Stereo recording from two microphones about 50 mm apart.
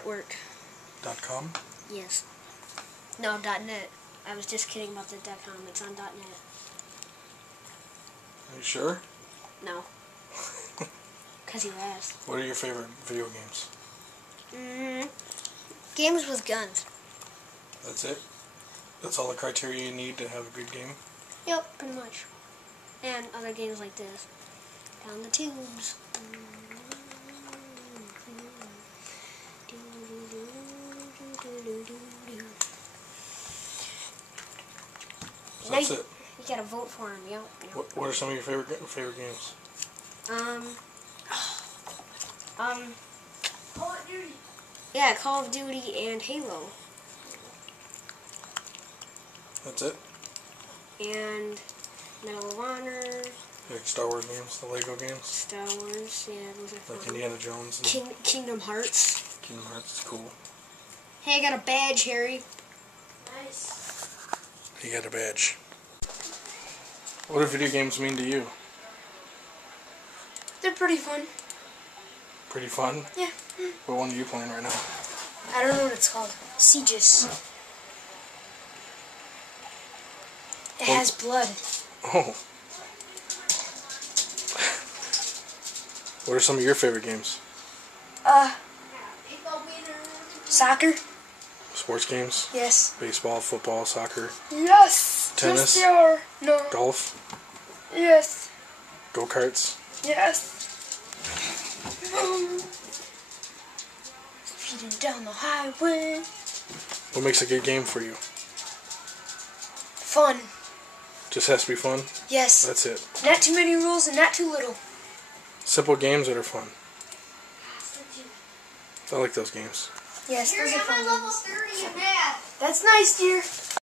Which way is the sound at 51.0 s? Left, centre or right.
Right.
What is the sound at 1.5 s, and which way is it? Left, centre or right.
Speech, centre.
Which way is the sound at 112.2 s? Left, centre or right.
Centre.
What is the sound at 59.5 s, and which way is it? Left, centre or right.
Speech, left.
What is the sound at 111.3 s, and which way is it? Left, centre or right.
Speech, right.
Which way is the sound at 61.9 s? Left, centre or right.
Centre.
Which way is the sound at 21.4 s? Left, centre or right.
Right.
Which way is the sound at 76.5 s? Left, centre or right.
Left.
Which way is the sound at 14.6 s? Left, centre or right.
Centre.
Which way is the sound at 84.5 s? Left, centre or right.
Centre.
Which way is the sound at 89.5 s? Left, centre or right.
Right.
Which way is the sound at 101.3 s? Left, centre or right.
Centre.